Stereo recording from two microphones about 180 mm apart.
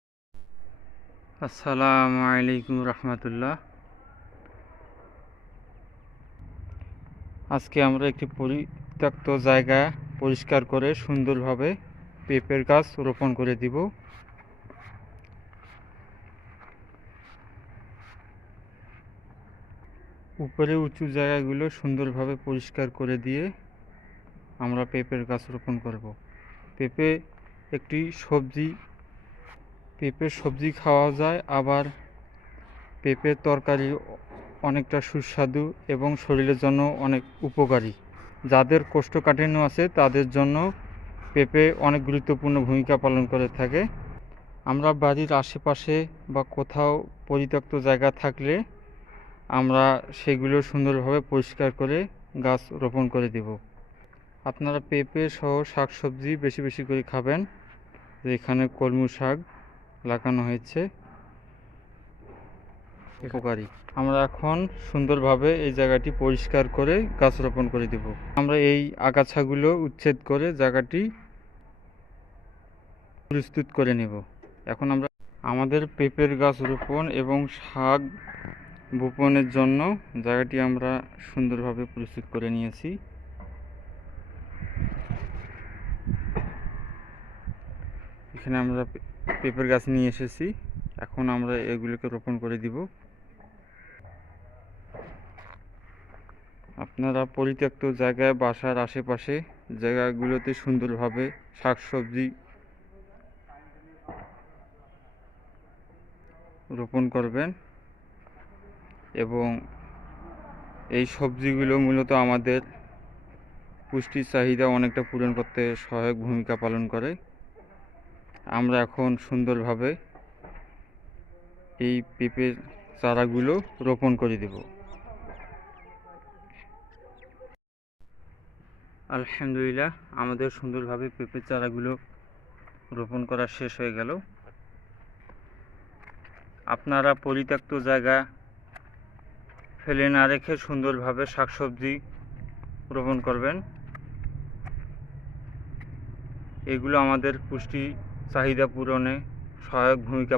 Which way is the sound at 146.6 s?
Centre (ahead or behind).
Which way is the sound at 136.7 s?
5° right (ahead or behind).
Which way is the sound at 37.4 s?
15° left (ahead or behind).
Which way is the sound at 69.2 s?
30° left (ahead or behind).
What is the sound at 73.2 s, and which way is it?
Speech, 5° left (ahead or behind).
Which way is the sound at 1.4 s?
Centre (ahead or behind).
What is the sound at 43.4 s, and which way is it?
Speech, 5° left (ahead or behind).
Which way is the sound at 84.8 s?
55° right (ahead or behind).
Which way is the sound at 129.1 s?
10° left (ahead or behind).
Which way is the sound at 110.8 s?
5° right (ahead or behind).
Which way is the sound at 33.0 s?
Centre (ahead or behind).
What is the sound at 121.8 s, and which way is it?
A man's voice, 10° right (ahead or behind).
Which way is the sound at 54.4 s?
20° left (ahead or behind).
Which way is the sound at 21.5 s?
Centre (ahead or behind).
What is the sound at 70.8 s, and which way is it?
Speech, centre (ahead or behind).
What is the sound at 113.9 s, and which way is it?
A man's voice, 10° right (ahead or behind).